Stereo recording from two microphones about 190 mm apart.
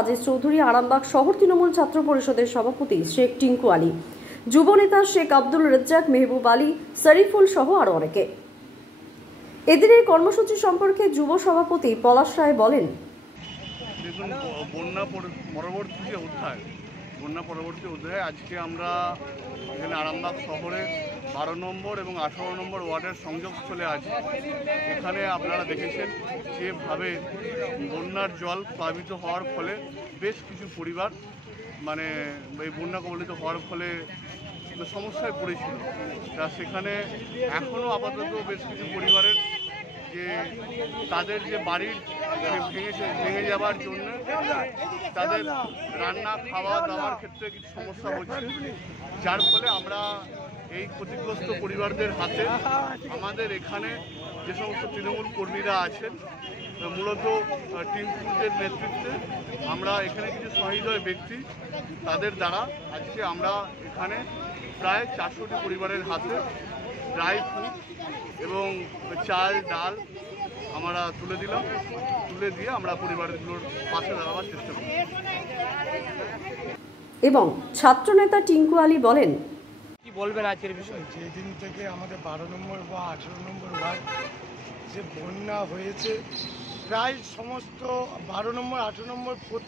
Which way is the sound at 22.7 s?
Centre (ahead or behind).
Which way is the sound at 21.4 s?
Centre (ahead or behind).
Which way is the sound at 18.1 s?
Centre (ahead or behind).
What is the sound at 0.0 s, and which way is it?
A woman's voice, 10° left (ahead or behind).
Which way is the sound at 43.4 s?
5° right (ahead or behind).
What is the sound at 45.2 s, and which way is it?
Speech, 5° right (ahead or behind).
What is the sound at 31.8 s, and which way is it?
Speech, 5° right (ahead or behind).